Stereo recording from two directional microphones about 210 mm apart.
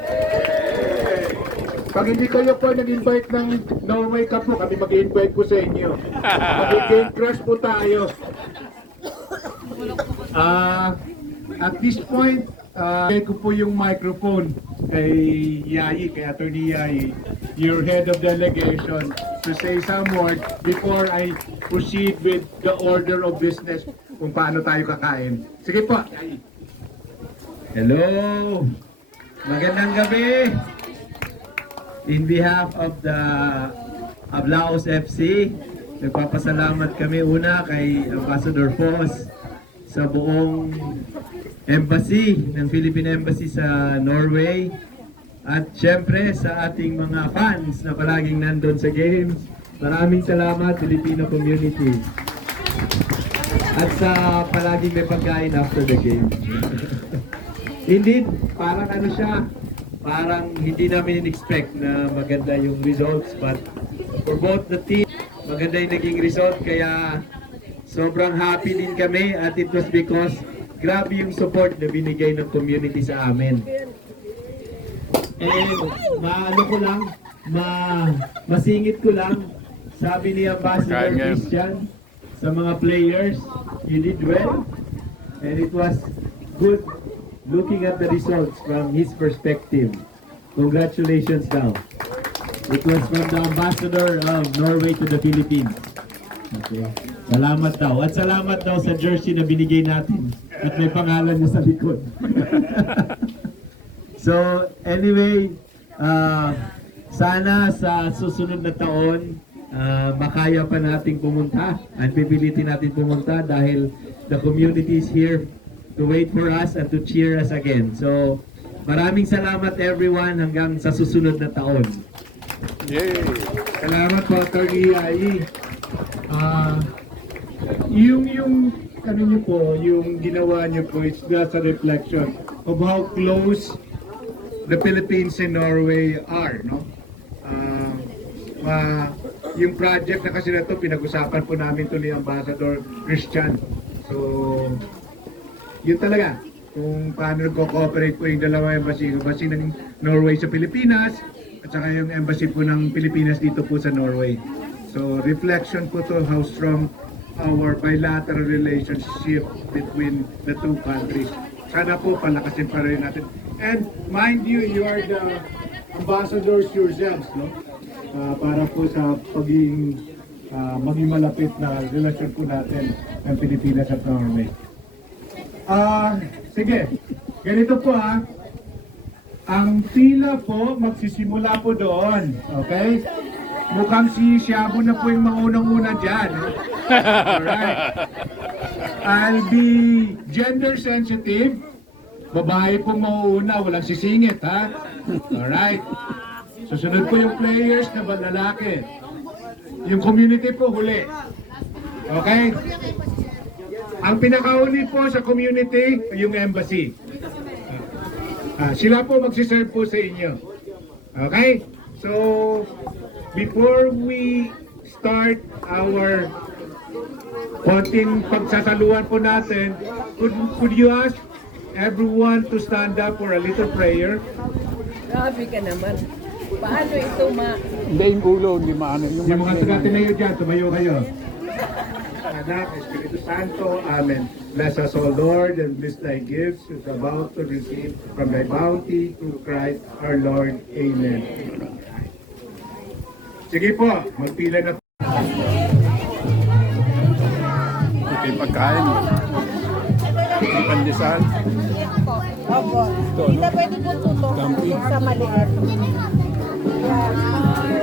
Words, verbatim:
Pag hindi kayo po nag-invite ng No Makeup po, kami mag-invite po sa inyo. Mag-game crush po tayo. Uh, at this point, uh, ko po yung microphone kay Yayi, kay Attorney Yayi, your head of delegation, to say some words before I proceed with the order of business kung paano tayo kakain. Sige po, Yayi. Hello! Magandang gabi! In behalf of the Ablaos F C, nagpapasalamat kami una kay Ambassador Foss sa buong embassy ng Philippine Embassy sa Norway at syempre sa ating mga fans na palaging nandun sa games. Maraming salamat, Filipino community. At sa palaging may pagkain after the game. Indeed, parang ano siya, parang hindi namin in-expect na maganda yung results, but for both the team, maganda yung naging result, kaya sobrang happy din kami, at it was because grabe yung support na binigay ng community sa amin. And maano ko lang, ma masingit ko lang, sabi ni Ambassador Christian sa mga players, you did well, and it was good looking at the results from his perspective. Congratulations daw. It was from the Ambassador of Norway to the Philippines. Okay. Salamat daw. At salamat daw sa jersey na binigay natin. At may pangalan niya sa likod. So, anyway, uh, sana sa susunod na taon, uh, makaya pa nating pumunta. At pipilitin natin pumunta dahil the community is here to wait for us and to cheer us again. So, maraming salamat everyone hanggang sa susunod na taon. Yay! Salamat po, Attorney Yayi. Uh, yung, yung, ano nyo po, yung ginawa nyo po, it's just a reflection of how close the Philippines and Norway are, no? Uh, uh, yung project na kasi na ito, pinag-usapan po namin ito ni Ambassador Christian. So, yun talaga, kung paano nagko-cooperate po yung dalawa embassy, yung embassy ng Norway sa Pilipinas, at saka yung embassy po ng Pilipinas dito po sa Norway. So, reflection po to how strong our bilateral relationship between the two countries. Sana po, palakasin pa rin natin. And mind you, you are the ambassadors yourselves, no? Uh, para po sa pagiging uh, maging malapit na relasyon po natin ng Pilipinas at Norway. Ah, uh, sige. Ganito po ah. Ang pila po magsisimula po doon. Okay? Mukhang si Shabu na po yung maunang-una dyan. Alright. I'll be gender sensitive. Babae pong mauuna, walang sisingit ha. Alright. Susunod po yung players na lalaki. Yung community po huli. Okay? Ang pinakauli po sa community, yung embassy. Ah, sila po magsiserve po sa inyo. Okay? So, before we start our konting pagsasaluhan po natin, could, could you ask everyone to stand up for a little prayer? Grabe ka naman. Paano ito ma... Hindi yung ulo, hindi maano. Yung, yung mga taga-tinayo dyan, tumayo kayo. Anak, Espiritu Santo, Amen. Bless us, O Lord, and bless thy gifts is about to receive from thy bounty through Christ our Lord. Amen. Sige po, magpila na po. Ito yung pagkain. Yung pandesal. Opo. Hindi pwede po tutok sa maliit.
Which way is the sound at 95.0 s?
25° left (ahead or behind).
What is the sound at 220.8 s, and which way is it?
Speech, 35° left (ahead or behind).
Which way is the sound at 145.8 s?
50° left (ahead or behind).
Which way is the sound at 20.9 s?
25° left (ahead or behind).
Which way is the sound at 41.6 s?
50° left (ahead or behind).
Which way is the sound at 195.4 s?
25° left (ahead or behind).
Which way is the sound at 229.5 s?
30° left (ahead or behind).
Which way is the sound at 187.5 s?
Centre (ahead or behind).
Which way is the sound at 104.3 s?
15° left (ahead or behind).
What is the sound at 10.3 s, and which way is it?
A man's voice, 25° left (ahead or behind).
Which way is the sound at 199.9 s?
25° left (ahead or behind).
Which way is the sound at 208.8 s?
35° left (ahead or behind).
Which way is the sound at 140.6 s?
50° left (ahead or behind).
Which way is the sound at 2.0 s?
20° left (ahead or behind).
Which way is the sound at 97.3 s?
25° left (ahead or behind).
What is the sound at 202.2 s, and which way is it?
A man's voice, 35° left (ahead or behind).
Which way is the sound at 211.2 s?
40° left (ahead or behind).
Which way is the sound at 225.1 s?
45° right (ahead or behind).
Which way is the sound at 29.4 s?
45° left (ahead or behind).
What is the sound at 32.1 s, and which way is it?
A man's voice, 50° left (ahead or behind).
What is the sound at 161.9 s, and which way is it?
A man's voice, 45° left (ahead or behind).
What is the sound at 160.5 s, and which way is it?
A man's voice, 50° left (ahead or behind).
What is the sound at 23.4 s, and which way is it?
A man's voice, 20° left (ahead or behind).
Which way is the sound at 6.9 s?
25° left (ahead or behind).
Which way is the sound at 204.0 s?
40° left (ahead or behind).